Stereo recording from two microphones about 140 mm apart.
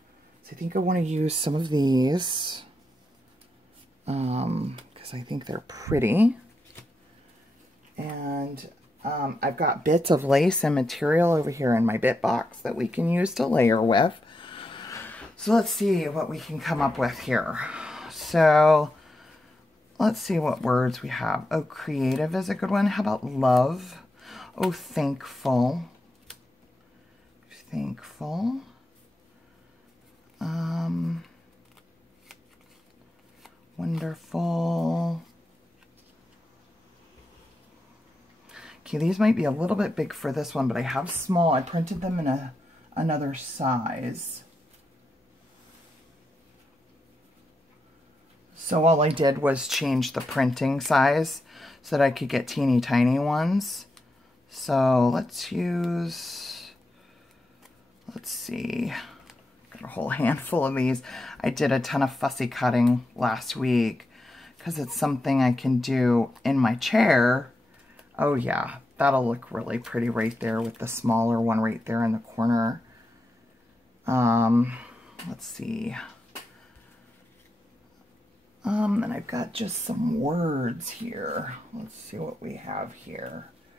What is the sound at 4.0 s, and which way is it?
Speech, 50° right (ahead or behind).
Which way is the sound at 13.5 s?
15° left (ahead or behind).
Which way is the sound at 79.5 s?
45° right (ahead or behind).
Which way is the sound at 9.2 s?
90° right.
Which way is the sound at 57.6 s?
Centre (ahead or behind).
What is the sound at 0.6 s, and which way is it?
Speech, 75° right (ahead or behind).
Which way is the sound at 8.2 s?
90° right.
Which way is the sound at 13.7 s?
35° left (ahead or behind).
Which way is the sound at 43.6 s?
60° right (ahead or behind).